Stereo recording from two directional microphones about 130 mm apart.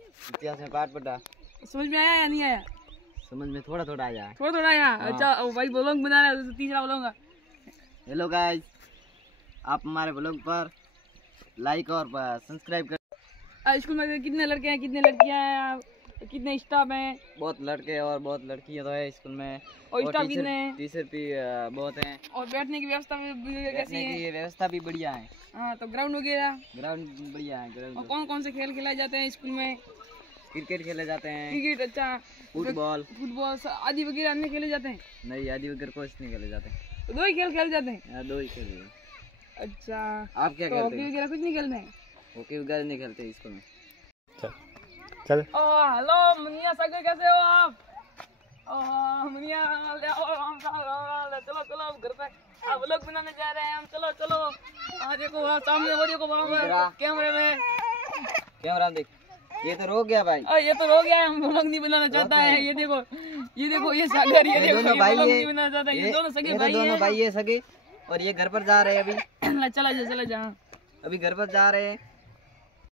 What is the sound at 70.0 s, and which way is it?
Speech, 40° right (ahead or behind).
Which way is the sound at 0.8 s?
15° right (ahead or behind).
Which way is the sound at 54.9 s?
30° right (ahead or behind).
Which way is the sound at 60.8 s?
35° right (ahead or behind).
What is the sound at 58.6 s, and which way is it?
A man's voice, 45° right (ahead or behind).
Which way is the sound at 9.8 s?
10° right (ahead or behind).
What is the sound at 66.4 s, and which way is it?
Speech, 35° right (ahead or behind).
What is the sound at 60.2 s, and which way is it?
A man's voice, 45° right (ahead or behind).